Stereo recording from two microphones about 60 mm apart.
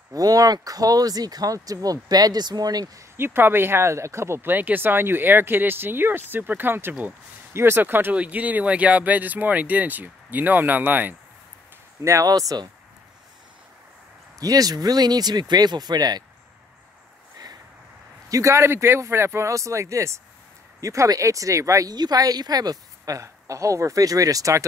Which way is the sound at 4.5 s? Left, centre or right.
Right.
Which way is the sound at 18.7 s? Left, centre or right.
Right.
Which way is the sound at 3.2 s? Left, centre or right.
Right.